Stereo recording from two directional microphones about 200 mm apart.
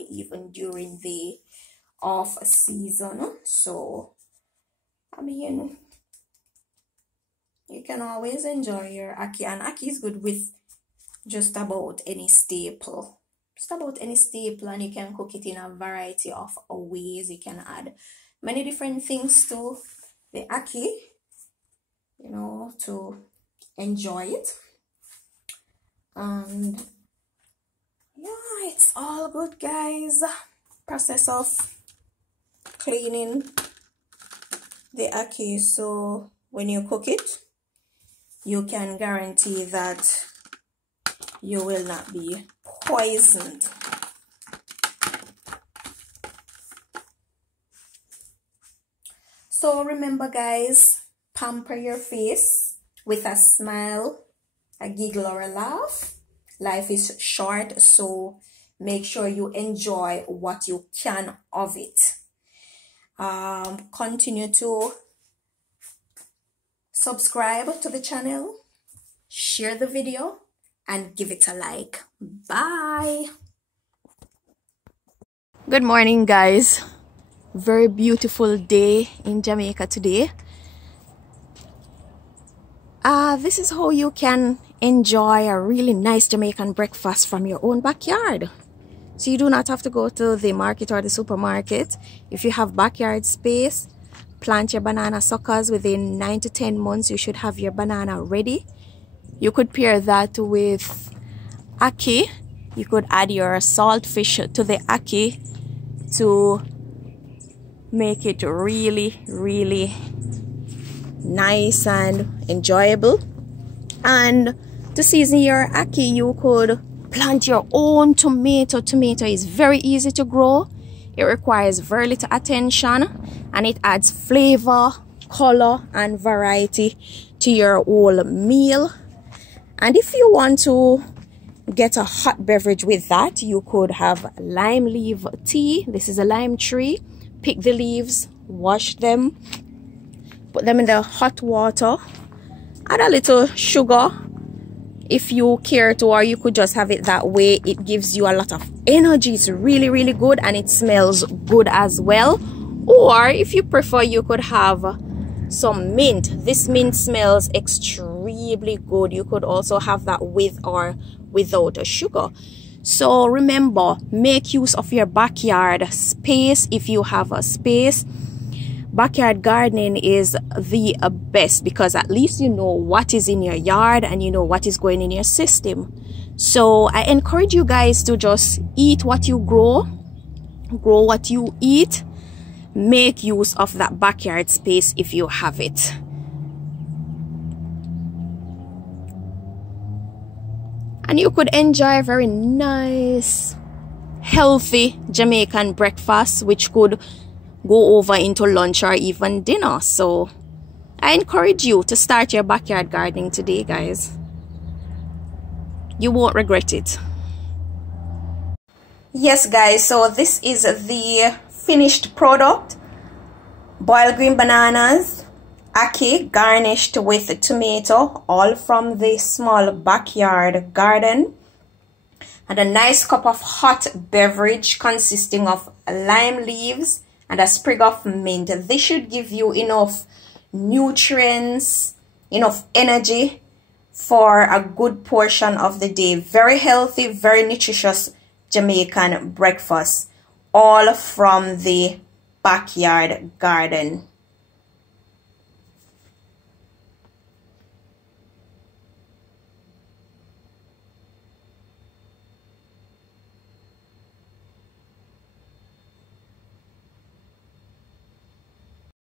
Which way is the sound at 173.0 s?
5° left (ahead or behind).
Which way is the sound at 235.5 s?
15° left (ahead or behind).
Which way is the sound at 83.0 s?
Centre (ahead or behind).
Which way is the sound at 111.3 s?
15° left (ahead or behind).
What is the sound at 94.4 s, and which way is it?
A woman's voice, 5° left (ahead or behind).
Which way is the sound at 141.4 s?
10° left (ahead or behind).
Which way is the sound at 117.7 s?
Centre (ahead or behind).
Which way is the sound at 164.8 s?
5° left (ahead or behind).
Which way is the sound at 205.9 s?
Centre (ahead or behind).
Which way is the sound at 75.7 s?
5° left (ahead or behind).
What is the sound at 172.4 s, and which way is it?
A woman's voice, 15° right (ahead or behind).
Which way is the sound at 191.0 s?
Centre (ahead or behind).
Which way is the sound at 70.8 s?
Centre (ahead or behind).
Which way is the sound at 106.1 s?
10° right (ahead or behind).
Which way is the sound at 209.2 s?
15° left (ahead or behind).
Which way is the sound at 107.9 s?
10° right (ahead or behind).